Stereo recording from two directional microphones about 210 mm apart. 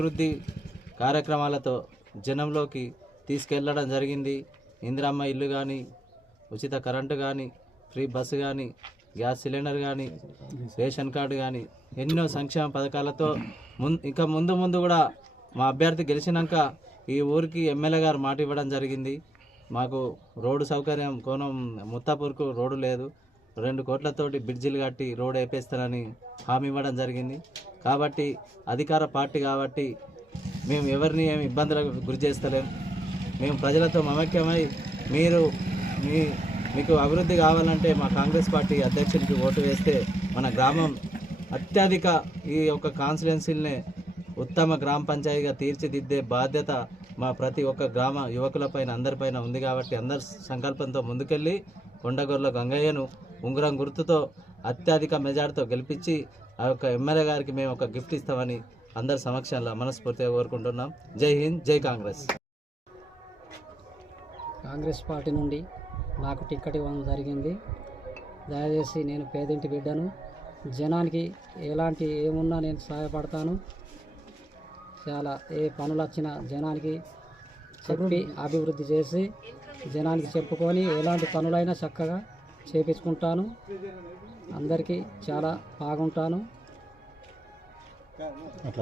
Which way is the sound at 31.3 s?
10° left (ahead or behind).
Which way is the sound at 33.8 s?
10° left (ahead or behind).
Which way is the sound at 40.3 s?
15° left (ahead or behind).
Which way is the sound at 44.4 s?
10° left (ahead or behind).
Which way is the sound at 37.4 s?
15° left (ahead or behind).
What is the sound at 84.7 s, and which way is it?
Speech, 5° left (ahead or behind).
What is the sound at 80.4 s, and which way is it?
Speech, 15° left (ahead or behind).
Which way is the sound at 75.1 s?
Centre (ahead or behind).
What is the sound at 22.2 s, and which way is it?
A man's voice, 5° left (ahead or behind).